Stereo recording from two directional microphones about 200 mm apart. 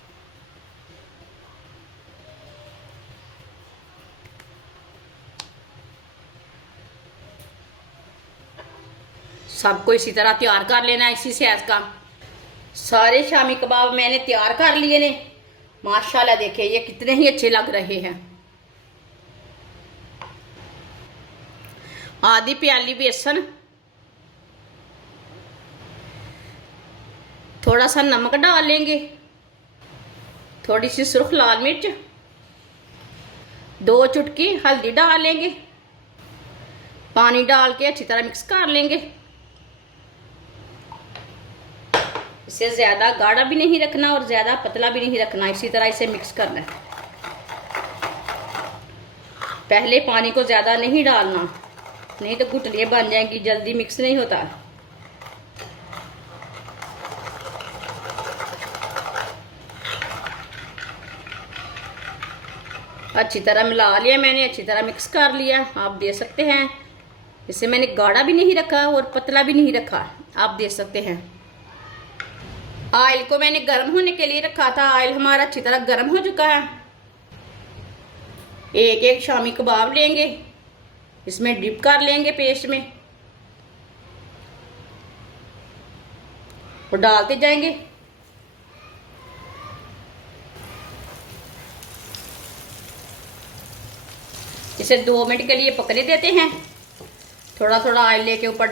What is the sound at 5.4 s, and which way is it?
Clicking, 5° right (ahead or behind).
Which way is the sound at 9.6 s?
55° right (ahead or behind).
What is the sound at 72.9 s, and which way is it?
A woman's voice, 50° right (ahead or behind).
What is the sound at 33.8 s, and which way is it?
A woman's voice, 50° right (ahead or behind).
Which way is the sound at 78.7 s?
50° right (ahead or behind).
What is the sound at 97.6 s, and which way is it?
Speech, 50° right (ahead or behind).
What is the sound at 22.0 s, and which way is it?
A woman's voice, 55° right (ahead or behind).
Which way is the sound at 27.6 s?
50° right (ahead or behind).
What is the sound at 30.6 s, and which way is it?
A woman's voice, 50° right (ahead or behind).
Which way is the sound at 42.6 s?
45° right (ahead or behind).